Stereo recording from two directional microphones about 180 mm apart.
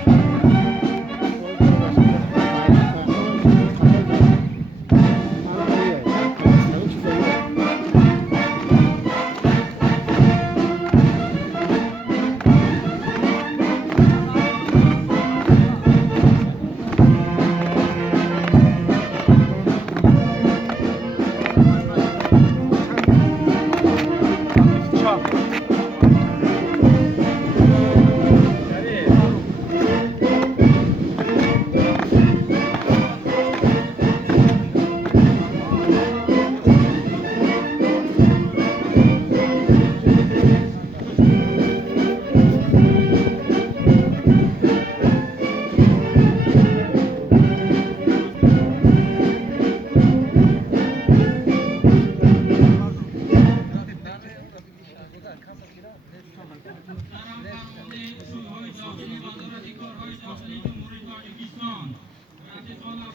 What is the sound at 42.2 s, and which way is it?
Music, 55° right (ahead or behind).